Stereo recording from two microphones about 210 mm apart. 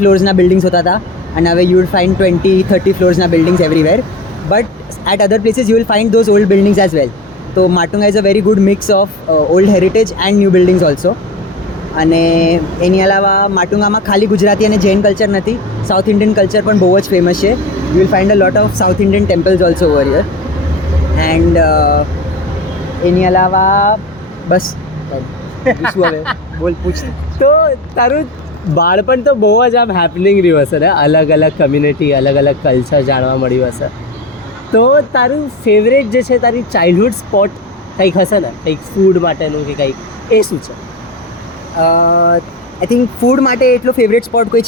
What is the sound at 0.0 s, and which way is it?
Speech, 40° left (ahead or behind).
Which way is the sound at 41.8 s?
45° left (ahead or behind).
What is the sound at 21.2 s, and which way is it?
Speech, 45° left (ahead or behind).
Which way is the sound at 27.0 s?
45° left (ahead or behind).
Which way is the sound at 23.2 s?
40° left (ahead or behind).